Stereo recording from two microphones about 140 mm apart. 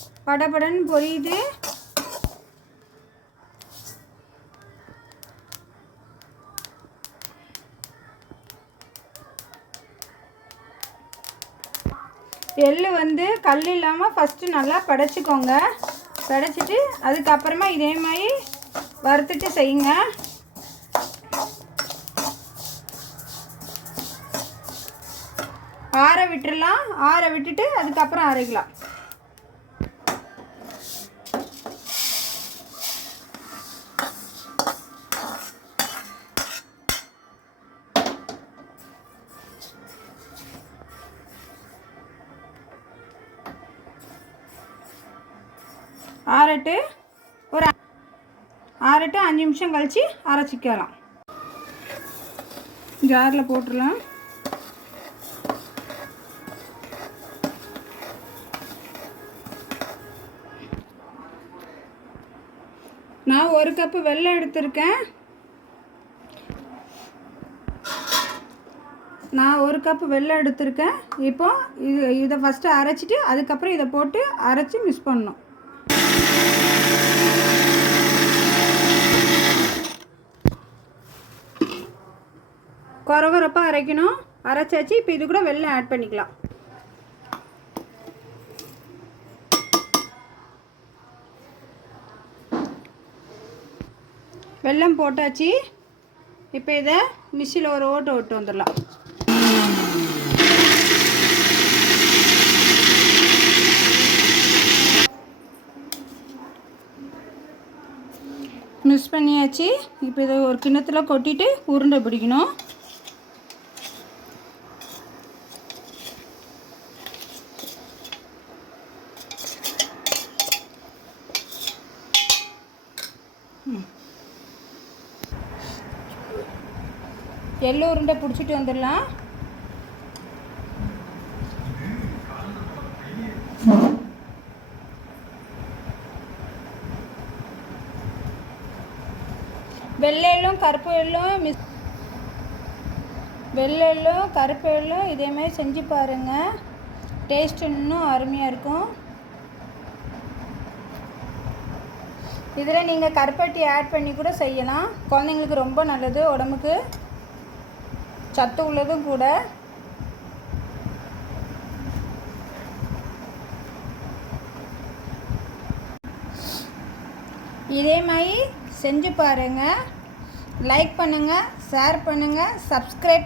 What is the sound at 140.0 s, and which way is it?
A woman's voice, 45° left (ahead or behind).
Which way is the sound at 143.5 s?
35° left (ahead or behind).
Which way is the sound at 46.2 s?
55° left (ahead or behind).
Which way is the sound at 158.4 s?
25° left (ahead or behind).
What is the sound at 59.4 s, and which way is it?
Music, 20° left (ahead or behind).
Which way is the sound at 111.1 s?
30° left (ahead or behind).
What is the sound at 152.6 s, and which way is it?
A woman's voice, 20° left (ahead or behind).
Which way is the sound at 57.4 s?
15° left (ahead or behind).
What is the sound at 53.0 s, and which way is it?
Speech, 90° left.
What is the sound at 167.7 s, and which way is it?
A woman's voice, 30° left (ahead or behind).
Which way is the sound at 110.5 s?
20° left (ahead or behind).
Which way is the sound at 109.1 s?
30° left (ahead or behind).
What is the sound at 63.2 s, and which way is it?
A woman's voice, 80° left.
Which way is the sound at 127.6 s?
35° left (ahead or behind).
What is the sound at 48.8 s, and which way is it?
A woman's voice, 50° left (ahead or behind).